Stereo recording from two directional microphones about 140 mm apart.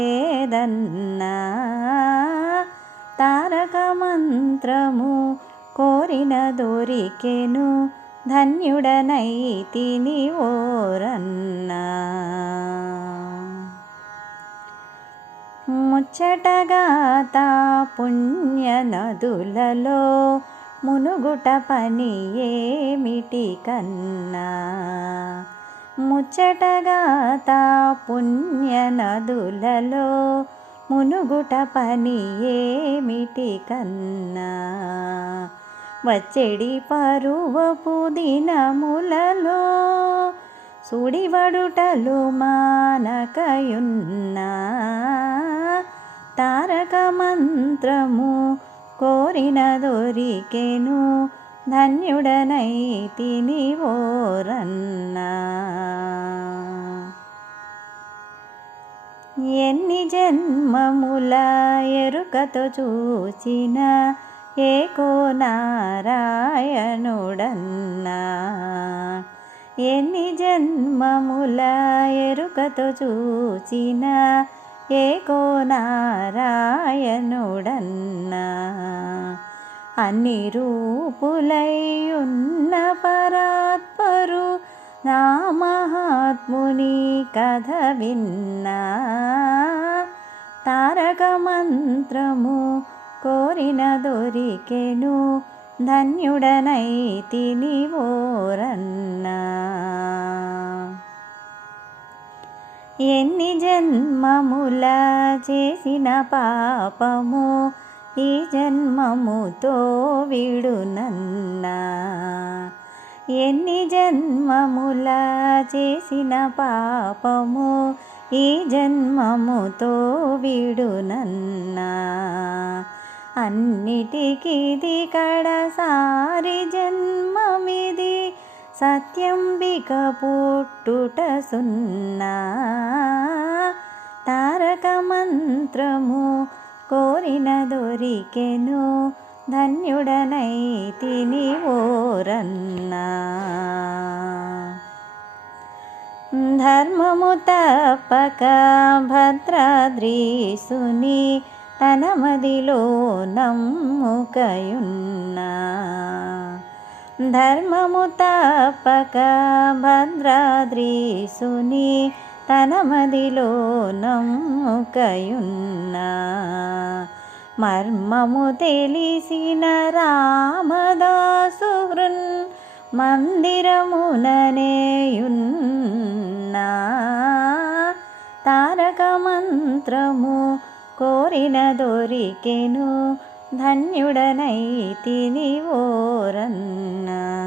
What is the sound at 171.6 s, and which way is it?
Music, 15° left (ahead or behind).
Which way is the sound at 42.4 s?
15° left (ahead or behind).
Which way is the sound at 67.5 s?
25° left (ahead or behind).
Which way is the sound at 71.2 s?
30° left (ahead or behind).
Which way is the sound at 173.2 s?
25° left (ahead or behind).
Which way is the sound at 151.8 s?
15° left (ahead or behind).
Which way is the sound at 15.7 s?
20° left (ahead or behind).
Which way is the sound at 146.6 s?
10° left (ahead or behind).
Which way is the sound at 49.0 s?
10° left (ahead or behind).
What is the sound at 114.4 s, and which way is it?
Carnatic music, 20° left (ahead or behind).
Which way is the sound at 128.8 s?
10° left (ahead or behind).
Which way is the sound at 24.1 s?
25° left (ahead or behind).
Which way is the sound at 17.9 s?
25° left (ahead or behind).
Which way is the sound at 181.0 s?
15° left (ahead or behind).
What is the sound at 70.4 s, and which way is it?
Carnatic music, 10° left (ahead or behind).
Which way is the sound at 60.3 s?
30° left (ahead or behind).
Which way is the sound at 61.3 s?
15° left (ahead or behind).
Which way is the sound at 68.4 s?
20° left (ahead or behind).